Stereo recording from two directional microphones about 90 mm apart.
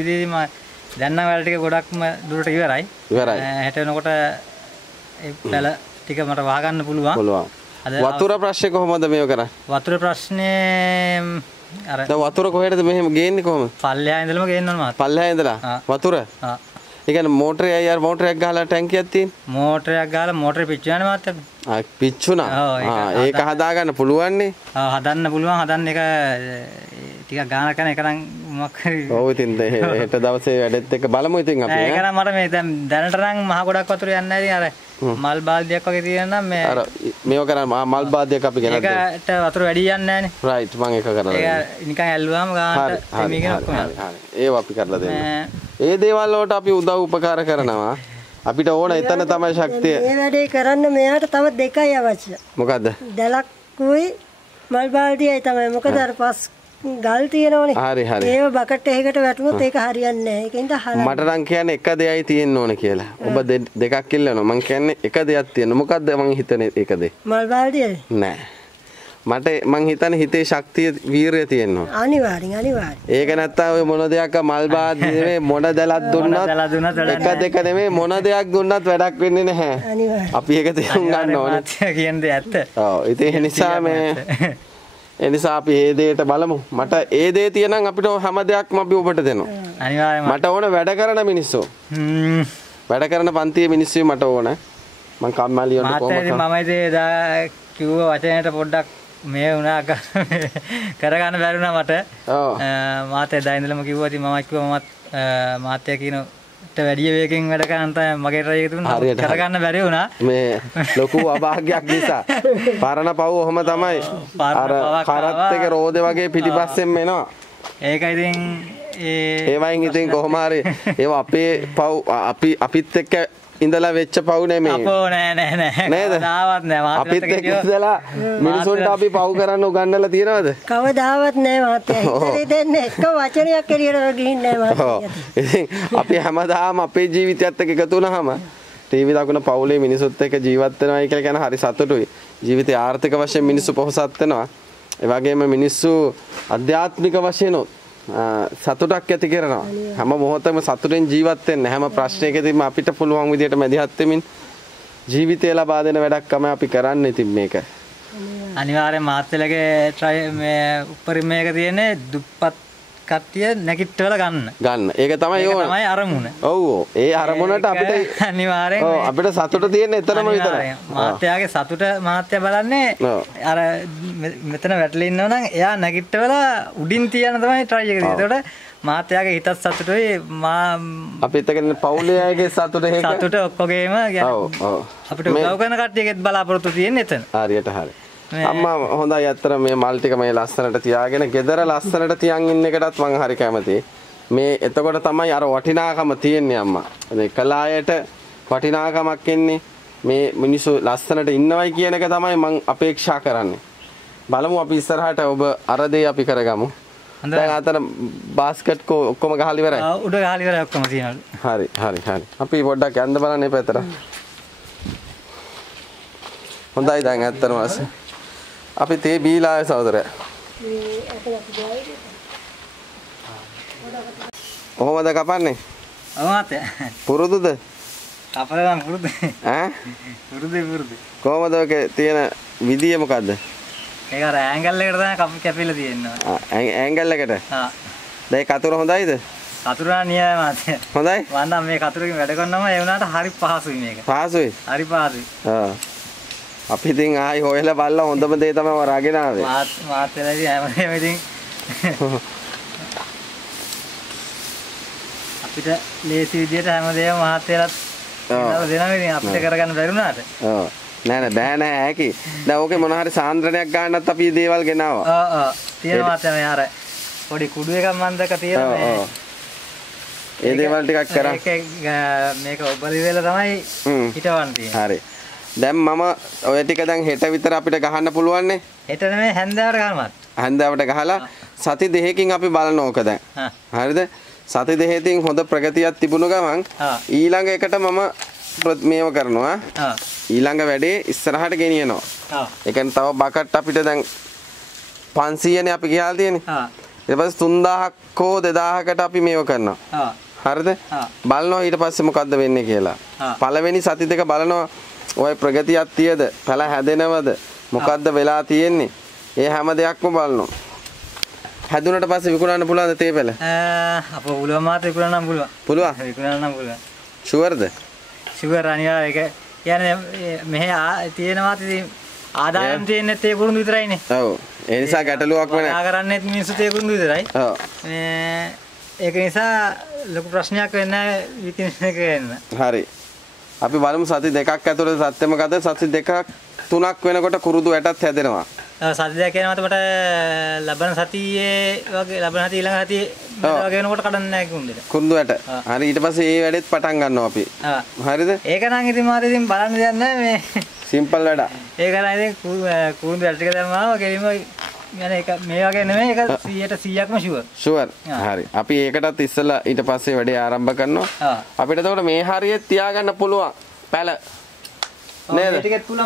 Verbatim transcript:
ඉතින් මම දැන් නම් වැඩ ටික ගොඩක්ම දුරට ඉවරයි. ඉවරයි. හෙට වෙනකොට ඒ පැල ටික මට වහගන්න පුළුවන්. පුළුවන්. වතුර ප්‍රශ්නේ කොහොමද මේව කරන්නේ? වතුර ප්‍රශ්නේ අර දැන් වතුර කොහෙටද මෙහෙම ගේන්නේ කොහොමද? පල්ලෙහා ඉඳලම ගේන්න ඕන මාත්. පල්ලෙහා ඉඳලා වතුර? ආ. ඒ කියන්නේ මෝටරේ අය අර මෝටරයක් ගහලා ටැංකියක් තියෙන්නේ? මෝටරයක් ගහලා මෝටරේ පිච්චුණානේ මාත් අපි. ආ පිච්චුණා. ආ ඒක හදාගන්න පුළුවන් නේ? ආ හදන්න පුළුවන්. හදන්න එක ටිකක් ගාන කරන එක නම් මොකක් හරි. ඔව් ඉතින් හෙට දවසේ වැඩෙත් එක්ක බලමු ඉතින් අපි. ඒක නම් මට මේ දැන් දැනට නම් මහ ගොඩක් වතුර යන්නේ නැහැ. ඉතින් අර මල් බාල්දියක් වගේ තියෙන නම් මේ අර මේව කරන්න මල් බාල්දියක් අපි ගෙනත් දෙන්න. ඒකට වතුර වැඩි යන්නේ නැහනේ. රයිට් මම ඒක කරලා දෙන්න. ඒක නිකන් ඇල්ලුවාම ගානට මේක ඔක්කොම. හරි හරි. ඒව අපි කරලා දෙන්න. ඒ දේවල් වලට අපි උදව් උපකාර කරනවා. අපිට ඕන එතන තමයි ශක්තිය. මේ වැඩේ කරන්න මෙයාට තව දෙකයි අවශ්‍ය. මොකද්ද? දලක්කුයි මල් බාල්දියයි තමයි. මොකද අර පස් ගල් තියෙනවනේ. හරි හරි. ඒව බකට් එකකට වැටුනොත් ඒක හරියන්නේ නැහැ. ඒකෙන්ද හලන්න. මට නම් කියන්නේ එක දෙයයි තියෙන්න ඕන කියලා. ඔබ දෙකක් ඉල්ලනවා. මං කියන්නේ එක දෙයක් තියෙන. මොකද්ද මං හිතන්නේ ඒක දෙය? මල් බාල්දියද? නෑ. මට මං හිතන්නේ හිතේ ශක්තිය වීරිය තියෙනවා. අනිවාර්යෙන් අනිවාර්යෙන්. ඒක නැත්තම් ඔය මොන දෙයක් මල් බාල්දිය නෙමෙයි මොන දැලක් දුන්නත් එක දෙක නෙමෙයි මොන දෙයක් දුන්නත් වැඩක් වෙන්නේ නැහැ. අනිවාර්යෙන්. අපි ඒක තේරුම් ගන්න ඕනේ. කියන්නේ ඇත්ත. ඔව්. ඉතින් ඒ නිසා මේ එනිසා අපි ඒ දෙයට බලමු. මට ඒ දේ තියෙනම් අපිට හැම දෙයක්ම අපි ඔබට දෙනවා. අනිවාර්යයෙන්ම. මට ඕන වැඩ කරන මිනිස්සු. හ්ම්. වැඩ කරන පන්තියේ මිනිස්සු මට ඕන. මං කම්මැලි වුණ කොහොමද? මම ඉතින් කිව්ව වචනයට පොඩ්ඩක් මේ වුණා කරගන්න බැරි වුණා මට. ඔව්. මාත් එදා ඉඳලම කිව්වා ඉතින් මම කිව්වා මමත් මාත්‍ය කියනට වැඩි වේගෙන් වැඩ කරන්න තමයි මගේ ට්‍රයි එක දුන්නා. කරගන්න බැරි වුණා. මේ ලොකු අභාග්‍යයක් නිසා. පරණ පව් ඔහම තමයි. අර කරත් එක රෝදේ වගේ පිටිපස්සෙන් එනවා. ඒක ඉතින් ඒ ඒවයින් ඉතින් කොහොම හරි ඒව අපේ පව් අපි අපිත් එක්ක ඉඳලා වෙච්ච පව් නෙමෙයි. අපෝ නෑ නෑ නෑ. නේද? කවදාවත් නෑ මාත් අපිත් එක්ක ඉඳලා මිනිසුන්ට අපි පව් කරන්න උගන්වලා තියනවද? කවදාවත් නෑ මාත්. ඉතින් දෙන්නේ එක වචනයක් එළියට ගිහින් නෑ මාත්. ඉතින් අපි හැමදාම අපේ ජීවිතයත් එක්ක එකතු වුණාම ටීවී දකුණ පවුලේ මිනිසුත් එක්ක ජීවත් වෙනවා කියලා කියන හරි සතුටුයි. ජීවිතේ ආර්ථික වශයෙන් මිනිස්සු පොහොසත් වෙනවා. ඒ වගේම මිනිස්සු අධ්‍යාත්මික වශයෙන් සතුටක් ඇති කරනවා. හැම මොහොතෙම සතුටෙන් ජීවත් වෙන්න හැම ප්‍රශ්නයකදීම අපිට පුළුවන් විදියට මැදිහත් වෙමින් ජීවිතය ලබා දෙන වැඩක් තමයි අපි කරන්නේ. ඉතින් මේක අනිවාර්යෙන් මාත්‍යලගේ try මේ උපරිම මේක තියෙන්නේ දුප්පත් කට්ටිය නැගිටවල ගන්න. ගන්න. ඒක තමයි ඕන. ඒක තමයි අරමුණ. ඔව්. ඒ අරමුණට අපිට අනිවාර්යෙන් ඔව් අපිට සතුට තියෙන්නේ එතනම විතරයි. මාත්‍යාගේ සතුට මාත්‍ය බලන්නේ අර මෙතන වැටලා ඉන්නව නම් එයා නැගිටවල උඩින් තියන තමයි try එක දෙන්නේ. ඒකට මාත්‍යාගේ හිතත් සතුටුයි මා අපිත් එක්ක පවුලේ අයගේ සතුට ඒක. සතුට ඔක්කොගේම ඔව් ඔව්. අපිට උදව් කරන කට්ටියගෙත් බලාපොරොත්තු තියෙන්නේ එතන. හරියට හරි. අම්මා හොඳයි අත්තර මේ මල් ටික මේ ලස්සනට තියාගෙන ගෙදර ලස්සනට තියන් ඉන්න එකටත් මම හරි කැමතියි. මේ එතකොට තමයි අර වටිනාකම තියෙන්නේ අම්මා. ඒ කලායට වටිනාකමක් එන්නේ. මේ මිනිස්සු ලස්සනට ඉන්නවයි කියන එක තමයි මම අපේක්ෂා කරන්නේ. බලමු අපි ඉස්සරහට ඔබ අර දේ අපි කරගමු. දැන් අතන බාස්කට් කො ඔක්කොම ගහලා ඉවරයි. ආ උඩ ගහලා ඉවරයි ඔක්කොම තියනලු. හරි හරි හරි. අපි පොඩ්ඩක් යන්න බලන්න මේ පැත්තට. හොඳයි දැන් ඇත්තටම වාසේ. අපි තේ බීලා ආවේ සහෝදරයා. මේ අපේ අපි ගාවේ. කොහොමද කපන්නේ? ඔව් පුරුදුද? කපලා නම් පුරුදු. ඈ? පුරුදු පුරුදු. කොහොමද ඔකේ තියෙන විදිය මොකද්ද? ඒක අර ඇන්ගල් එකට තමයි කැපිලා තියෙන්නේ. ආ ඇන්ගල් එකට? ආ. දැන් කතුර හොඳයිද? කතුර නියම මාතේ. හොඳයි? මම නම් මේ කතුරකින් වැඩ කරනම ඒ වුණාට හරි පහසුයි මේක. පහසුයි? හරි පහසුයි. ආ. අපි ඉතින් ආයි හොයලා බලලා හොඳම දේ තමයි වරාගෙන ආවේ. මාත් මාත් වෙලාදී හැමදේම ඉතින් අපිට ලේසි විදියට හැමදේම මහත් වෙලත් දෙනවා ඉතින් අපිට කරගන්න බැරි වුණාට. ඔව්. නෑ නෑ බෑ නෑ ඇකි. දැන් ඕකේ මොන හරි සාන්ද්‍රණයක් ගන්නත් අපි දේවල් ගෙනාවා. ඔව් ඔව්. තියෙනවා තමයි අර පොඩි කුඩු එකක් මන් දැක තියෙනවා මේ. ඒ දේවල් ටිකක් කරා. මේක මේක ඔබලි වෙලා තමයි හිටවන්න තියෙන්නේ. හරි. දැන් මම ඔය ටික දැන් හෙට විතර අපිට ගහන්න පුළුවන් නේ? හෙට නෙමෙයි හැන්දෑවට ගහන්නත්. හැන්දෑවට ගහලා සති දෙකකින් අපි බලන ඕක දැන්. හරිද? සති දෙකකින් හොඳ ප්‍රගතියක් තිබුණ ගමන් ඊළඟ එකට මම මේව කරනවා. ඊළඟ වැඩේ ඉස්සරහට ගෙනියනවා. ඒ කියන්නේ තව බකට් අපිට දැන් පන්සීයනේ අපි ගිහලා තියෙන්නේ. ඊට පස්සේ තුන්දාහක් හෝ දෙදාහකට අපි මේව කරනවා. හරිද? බලනවා ඊට පස්සේ මොකද්ද වෙන්නේ කියලා. පළවෙනි සති දෙක බලනවා ඔය ප්‍රගතියක් තියද? පැල හැදෙනවද? මොකද්ද වෙලා තියෙන්නේ? ඒ හැම දෙයක්ම බලනවා. හැදුනට පස්සේ විකුණන්න පුළුවන්ද තේ පැල? අප පුළුවන් මාත් විකුණන්න පුළුවන්. පුළුවන්. විකුණන්න පුළුවන්. ෂුවර්ද? ෂුවර් අනිවාර්යයෙන්. ඒක කියන්නේ මෙහෙ තියෙනවාත් ඉතින් ආදායම් තියෙන්නේ තේ කුරුඳු විතරයිනේ. ඔව්. ඒ නිසා ගැටලුවක් වෙන්නේ. ආ කරන්නේ මිනිස්සු තේ කුරුඳු විතරයි. ඔව්. මේ ඒක නිසා ලොකු ප්‍රශ්නයක් වෙන්නේ නැහැ විකිණන කරන්න. හරි. අපි බලමු සති දෙකක් ඇතුළත සත්‍ය මොකද? සති දෙකක් තුනක් වෙනකොට කුරුදු ඇටත් හැදෙනවා. සති දෙකක් කියනකොට මට ලබන සතියේ වගේ ලබන සතිය ඊළඟ සතියේ වගේ වෙනකොට කඩන්නේ නැහැ කුරුඳුට. කුරුඳු ඇට. හරි ඊට පස්සේ මේ වැඩෙත් පටන් ගන්නවා අපි. හරිද? ඒක නම් ඉතින් මාත් ඉතින් බලන්න දෙයක් නැහැ මේ. සිම්පල් වැඩ. ඒක නම් ඉතින් කුරුඳු ඇට ටික දැම්මම ගෙලිම යන එක මේ වගේ නෙමෙයි ඒක සීයට සීයක්ම ෂුවර්. ෂුවර්. හරි. අපි ඒකටත් ඉස්සලා ඊට පස්සේ වැඩේ ආරම්භ කරනවා. අපිට එතකොට මේ හරියට තියාගන්න පුළුවන් පැල. නේද?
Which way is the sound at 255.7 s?
10° left (ahead or behind).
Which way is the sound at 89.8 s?
10° left (ahead or behind).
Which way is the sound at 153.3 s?
Centre (ahead or behind).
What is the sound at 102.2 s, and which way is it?
Speech, 10° right (ahead or behind).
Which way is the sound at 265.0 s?
Centre (ahead or behind).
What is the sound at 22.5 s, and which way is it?
Speech, 5° left (ahead or behind).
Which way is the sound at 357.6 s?
15° left (ahead or behind).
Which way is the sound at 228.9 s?
5° right (ahead or behind).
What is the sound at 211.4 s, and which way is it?
Speech, 25° left (ahead or behind).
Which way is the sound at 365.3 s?
20° left (ahead or behind).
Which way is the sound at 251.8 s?
5° left (ahead or behind).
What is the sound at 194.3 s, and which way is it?
Speech, 15° left (ahead or behind).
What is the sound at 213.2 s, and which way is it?
Speech, 10° left (ahead or behind).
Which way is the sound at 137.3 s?
15° right (ahead or behind).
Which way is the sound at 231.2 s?
10° left (ahead or behind).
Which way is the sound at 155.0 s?
15° right (ahead or behind).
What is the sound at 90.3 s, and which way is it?
Speech, 10° right (ahead or behind).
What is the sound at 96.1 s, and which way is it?
Speech, 20° left (ahead or behind).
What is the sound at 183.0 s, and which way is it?
Speech, 10° left (ahead or behind).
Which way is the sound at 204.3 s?
35° left (ahead or behind).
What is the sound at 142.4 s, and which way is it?
Speech, 5° right (ahead or behind).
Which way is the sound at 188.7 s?
25° left (ahead or behind).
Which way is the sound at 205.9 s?
5° left (ahead or behind).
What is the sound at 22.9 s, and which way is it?
Speech, centre (ahead or behind).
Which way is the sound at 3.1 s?
10° right (ahead or behind).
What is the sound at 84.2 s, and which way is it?
Speech, 10° left (ahead or behind).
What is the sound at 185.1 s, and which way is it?
A man's voice, 5° left (ahead or behind).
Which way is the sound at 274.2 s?
5° left (ahead or behind).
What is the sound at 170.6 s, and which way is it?
Speech, 5° left (ahead or behind).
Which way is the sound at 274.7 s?
15° left (ahead or behind).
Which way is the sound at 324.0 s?
Centre (ahead or behind).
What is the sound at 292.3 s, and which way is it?
Speech, 5° left (ahead or behind).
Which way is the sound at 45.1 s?
10° left (ahead or behind).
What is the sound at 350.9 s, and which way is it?
Speech, 15° left (ahead or behind).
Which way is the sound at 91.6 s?
Centre (ahead or behind).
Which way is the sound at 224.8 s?
5° left (ahead or behind).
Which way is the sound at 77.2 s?
10° right (ahead or behind).